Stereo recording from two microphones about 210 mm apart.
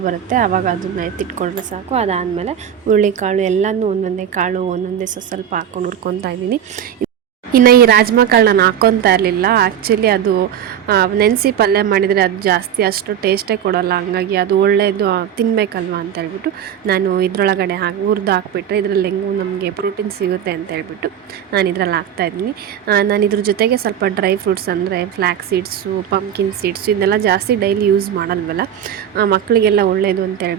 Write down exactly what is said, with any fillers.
ಬರುತ್ತೆ. ಆವಾಗ ಅದನ್ನ ಎತ್ತಿಟ್ಕೊಂಡ್ರೆ ಸಾಕು. ಅದಾದಮೇಲೆ ಹುರುಳಿಕಾಳು ಎಲ್ಲನೂ ಒಂದೊಂದೇ ಕಾಳು ಒಂದೊಂದೇ ಸ್ವಲ್ಪ ಸ್ವಲ್ಪ ಹಾಕೊಂಡು ಹುರ್ಕೊತಾ ಇದ್ದೀನಿ. ಇನ್ನು ಈ ರಾಜ್ಮಾ ಕಾಳು ನಾನು ಹಾಕ್ಕೊತಾ ಇರಲಿಲ್ಲ. ಆ್ಯಕ್ಚುಲಿ ಅದು ನೆನೆಸಿ ಪಲ್ಯ ಮಾಡಿದರೆ ಅದು ಜಾಸ್ತಿ ಅಷ್ಟು ಟೇಸ್ಟೇ ಕೊಡೋಲ್ಲ. ಹಂಗಾಗಿ ಅದು ಒಳ್ಳೆಯದು ತಿನ್ನಬೇಕಲ್ವ ಅಂತ ಹೇಳ್ಬಿಟ್ಟು ನಾನು ಇದರೊಳಗಡೆ ಹಾಕಿ ಹುರಿದು ಹಾಕ್ಬಿಟ್ರೆ ಇದರಲ್ಲಿ ಹೆಂಗೂ ನಮಗೆ ಪ್ರೋಟೀನ್ ಸಿಗುತ್ತೆ ಅಂತ ಹೇಳ್ಬಿಟ್ಟು ನಾನು ಇದರಲ್ಲಿ ಹಾಕ್ತಾಯಿದ್ದೀನಿ. ನಾನು ಇದ್ರ ಜೊತೆಗೆ ಸ್ವಲ್ಪ ಡ್ರೈ ಫ್ರೂಟ್ಸ್ ಅಂದರೆ ಫ್ಲ್ಯಾಕ್ಸ್ ಸೀಡ್ಸು, ಪಂಪ್ಕಿನ್ ಸೀಡ್ಸು ಇದನ್ನೆಲ್ಲ ಜಾಸ್ತಿ ಡೈಲಿ ಯೂಸ್ ಮಾಡಲ್ವಲ್ಲ, ಮಕ್ಕಳಿಗೆಲ್ಲ ಒಳ್ಳೆಯದು ಅಂತ ಹೇಳ್ಬಿಟ್ಟು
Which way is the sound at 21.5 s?
50° right (ahead or behind).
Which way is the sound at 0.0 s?
40° right (ahead or behind).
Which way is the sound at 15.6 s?
50° right (ahead or behind).